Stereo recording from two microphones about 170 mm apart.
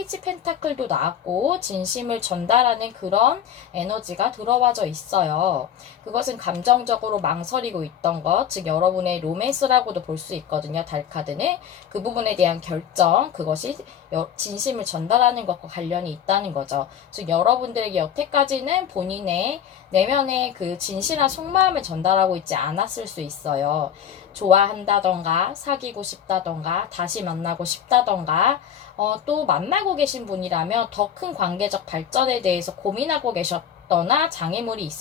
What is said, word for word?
페이지 펜타클도 나왔고 진심을 전달하는 그런 에너지가 들어와져 있어요. 그것은 감정적으로 망설이고 있던 것, 즉 여러분의 로맨스라고도 볼 수 있거든요. 달 카드는 그 부분에 대한 결정, 그것이 진심을 전달하는 것과 관련이 있다는 거죠. 즉 여러분들에게 여태까지는 본인의 내면의 그 진실한 속마음을 전달하고 있지 않았을 수 있어요. 좋아한다던가 사귀고 싶다던가 다시 만나고 싶다던가 어, 또 만나고 계신 분이라면 더 큰 관계적 발전에 대해서 고민하고 계셨거나 장애물이 있을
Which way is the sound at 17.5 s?
40° right (ahead or behind).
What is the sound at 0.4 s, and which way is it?
Speech, 40° right (ahead or behind).